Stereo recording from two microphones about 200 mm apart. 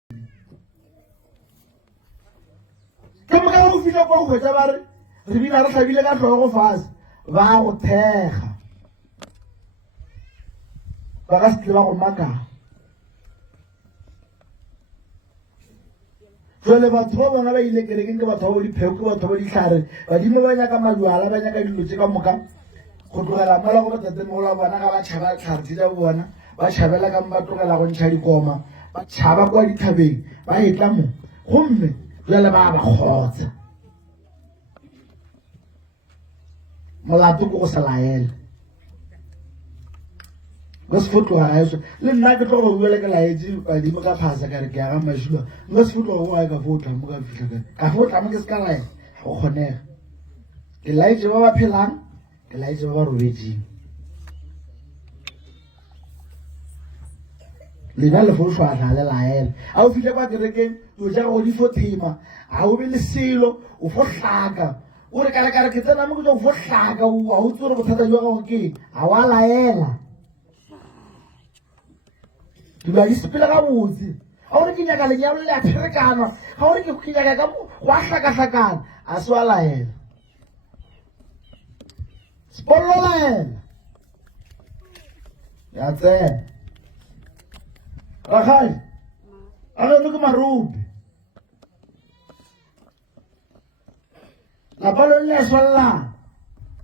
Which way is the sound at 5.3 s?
55° right (ahead or behind).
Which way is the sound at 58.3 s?
45° right (ahead or behind).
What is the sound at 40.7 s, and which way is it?
A man's voice, 45° right (ahead or behind).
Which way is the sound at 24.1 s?
60° right (ahead or behind).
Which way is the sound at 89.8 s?
40° right (ahead or behind).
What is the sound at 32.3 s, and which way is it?
A man's voice, 55° right (ahead or behind).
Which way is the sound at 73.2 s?
25° right (ahead or behind).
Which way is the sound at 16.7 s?
55° right (ahead or behind).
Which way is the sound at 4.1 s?
35° right (ahead or behind).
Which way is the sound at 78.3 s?
20° right (ahead or behind).